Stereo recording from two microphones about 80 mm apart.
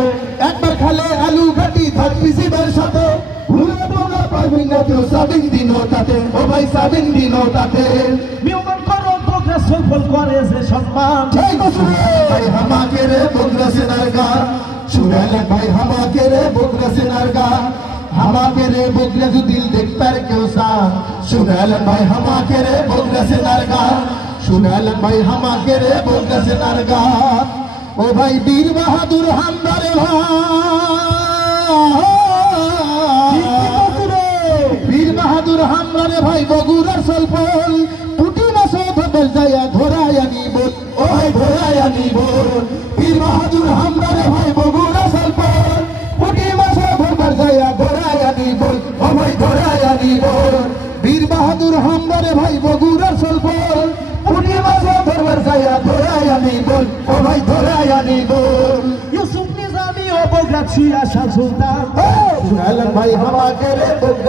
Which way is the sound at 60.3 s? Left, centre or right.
Left.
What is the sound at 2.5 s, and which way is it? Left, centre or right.
Music, left.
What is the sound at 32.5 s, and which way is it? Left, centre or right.
Music, left.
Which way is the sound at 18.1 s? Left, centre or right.
Left.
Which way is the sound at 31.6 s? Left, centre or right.
Left.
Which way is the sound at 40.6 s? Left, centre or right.
Left.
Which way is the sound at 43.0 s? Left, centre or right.
Left.